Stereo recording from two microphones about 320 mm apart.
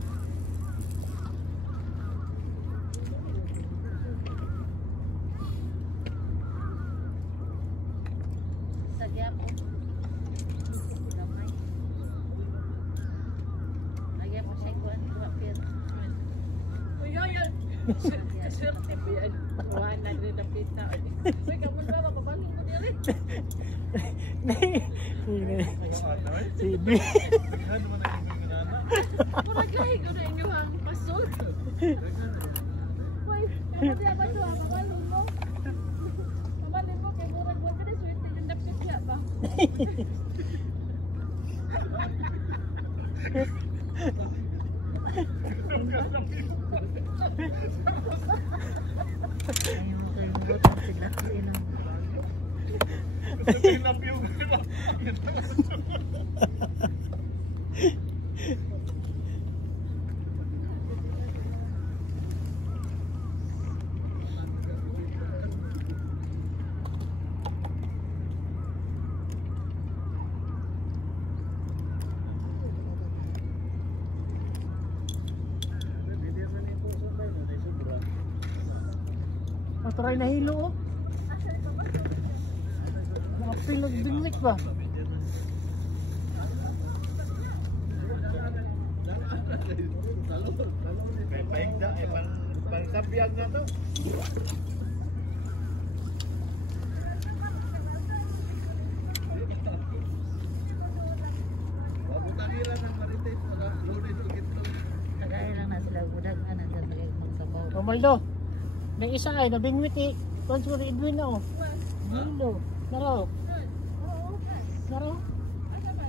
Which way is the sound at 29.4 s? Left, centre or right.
Right.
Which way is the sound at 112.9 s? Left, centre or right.
Centre.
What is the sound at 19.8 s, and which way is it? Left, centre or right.
Speech, right.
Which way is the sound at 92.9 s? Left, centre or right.
Right.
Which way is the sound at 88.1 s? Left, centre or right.
Right.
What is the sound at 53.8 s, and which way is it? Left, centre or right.
Speech, right.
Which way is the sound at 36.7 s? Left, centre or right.
Right.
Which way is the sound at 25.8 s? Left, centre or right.
Right.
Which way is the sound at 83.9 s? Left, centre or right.
Right.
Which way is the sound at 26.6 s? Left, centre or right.
Centre.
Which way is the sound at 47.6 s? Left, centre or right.
Right.